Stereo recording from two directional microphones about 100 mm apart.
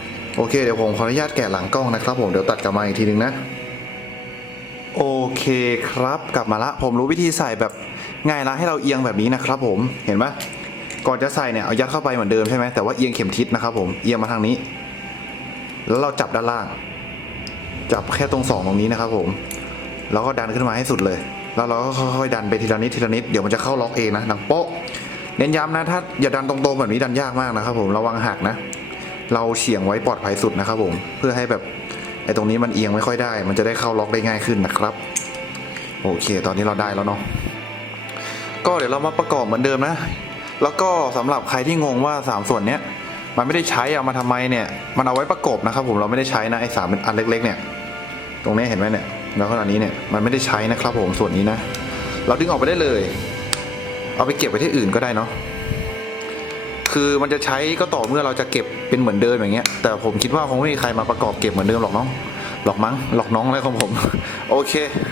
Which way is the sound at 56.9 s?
15° left (ahead or behind).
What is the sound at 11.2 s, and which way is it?
Speech, 20° left (ahead or behind).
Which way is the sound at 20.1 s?
20° left (ahead or behind).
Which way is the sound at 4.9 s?
25° left (ahead or behind).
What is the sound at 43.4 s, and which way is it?
A man's voice, 15° left (ahead or behind).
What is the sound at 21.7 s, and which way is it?
A man's voice, 25° left (ahead or behind).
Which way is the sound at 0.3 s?
10° left (ahead or behind).